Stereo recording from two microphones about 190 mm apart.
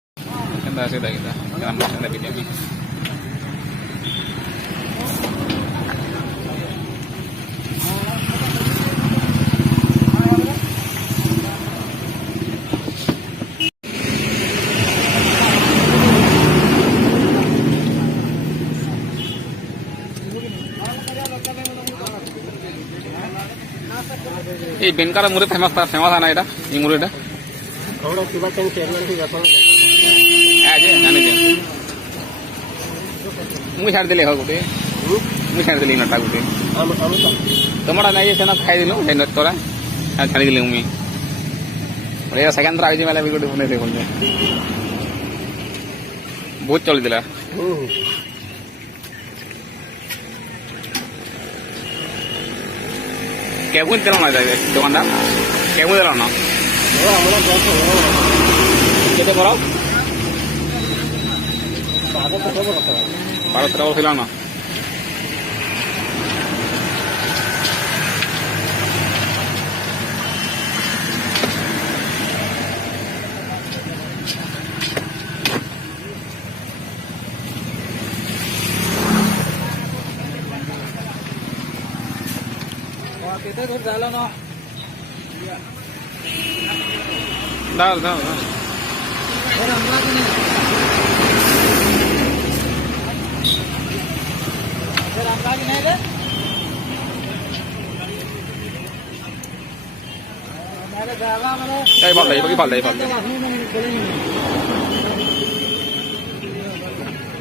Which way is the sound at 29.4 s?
55° right (ahead or behind).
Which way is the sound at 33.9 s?
15° right (ahead or behind).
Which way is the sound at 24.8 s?
5° right (ahead or behind).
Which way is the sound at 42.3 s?
15° right (ahead or behind).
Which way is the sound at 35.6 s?
15° right (ahead or behind).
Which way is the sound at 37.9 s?
15° right (ahead or behind).